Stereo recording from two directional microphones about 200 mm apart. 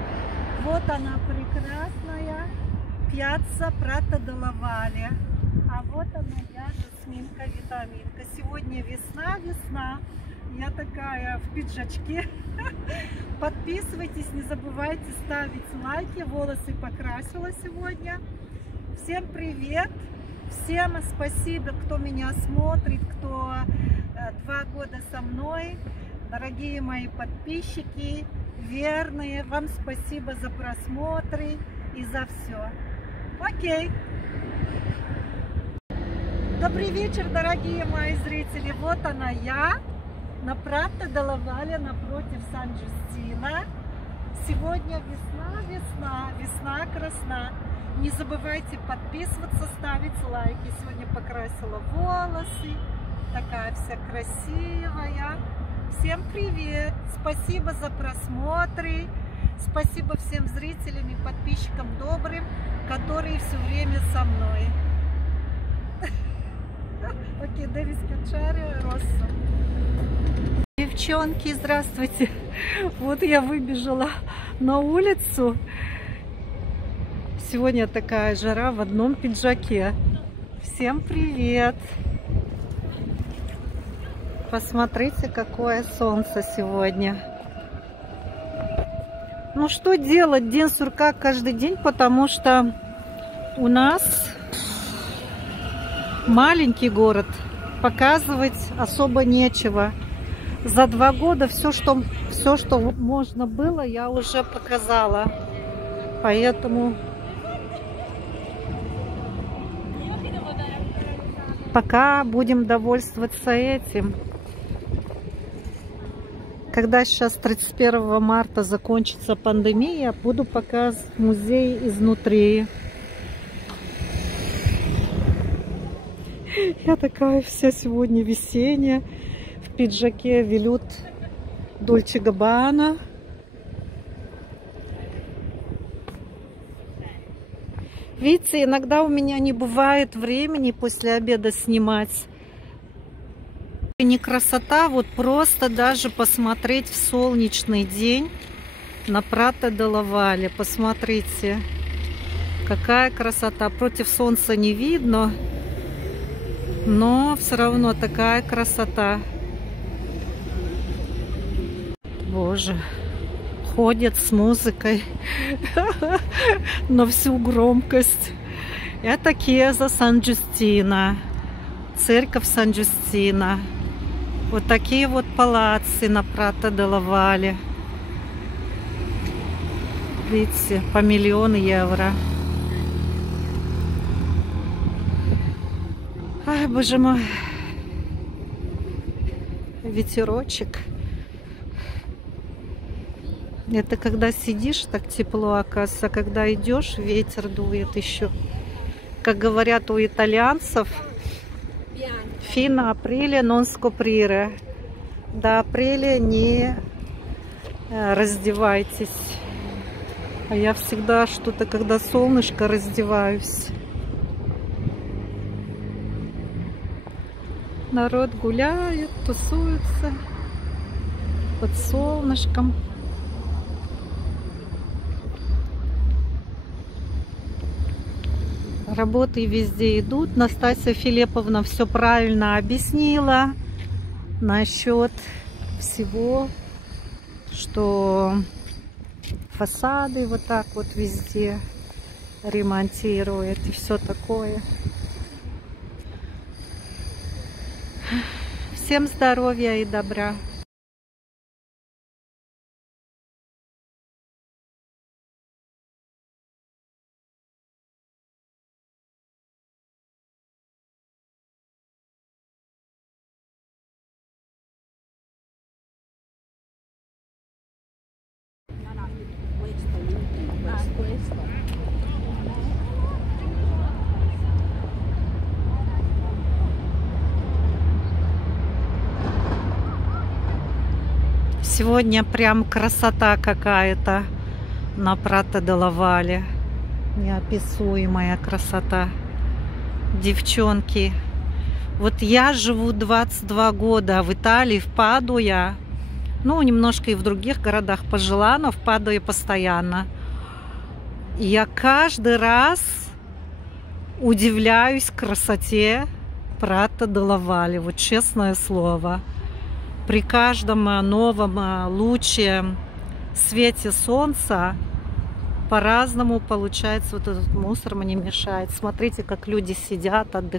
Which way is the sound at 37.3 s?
Centre (ahead or behind).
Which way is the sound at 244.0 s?
55° right (ahead or behind).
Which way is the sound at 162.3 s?
Centre (ahead or behind).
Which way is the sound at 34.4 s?
50° left (ahead or behind).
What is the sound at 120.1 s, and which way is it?
Speech, 10° left (ahead or behind).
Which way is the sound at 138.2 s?
5° right (ahead or behind).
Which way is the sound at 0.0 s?
45° left (ahead or behind).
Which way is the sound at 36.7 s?
45° right (ahead or behind).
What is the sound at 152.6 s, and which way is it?
Speech, 5° left (ahead or behind).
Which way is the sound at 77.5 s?
Centre (ahead or behind).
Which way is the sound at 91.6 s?
10° right (ahead or behind).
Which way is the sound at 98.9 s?
20° right (ahead or behind).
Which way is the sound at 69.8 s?
55° right (ahead or behind).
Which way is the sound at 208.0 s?
10° right (ahead or behind).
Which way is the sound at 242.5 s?
15° right (ahead or behind).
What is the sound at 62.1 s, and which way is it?
Speech, centre (ahead or behind).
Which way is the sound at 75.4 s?
5° right (ahead or behind).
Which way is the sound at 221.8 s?
Centre (ahead or behind).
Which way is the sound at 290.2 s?
5° right (ahead or behind).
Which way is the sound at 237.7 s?
Centre (ahead or behind).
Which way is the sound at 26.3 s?
5° left (ahead or behind).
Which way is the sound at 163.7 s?
5° right (ahead or behind).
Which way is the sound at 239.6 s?
20° right (ahead or behind).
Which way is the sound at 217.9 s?
5° right (ahead or behind).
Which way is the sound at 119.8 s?
Centre (ahead or behind).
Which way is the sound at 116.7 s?
15° right (ahead or behind).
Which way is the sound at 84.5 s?
10° right (ahead or behind).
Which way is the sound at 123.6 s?
50° right (ahead or behind).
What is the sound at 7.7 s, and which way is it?
Speech, centre (ahead or behind).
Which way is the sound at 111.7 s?
10° right (ahead or behind).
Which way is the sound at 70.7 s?
5° right (ahead or behind).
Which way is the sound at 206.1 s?
15° right (ahead or behind).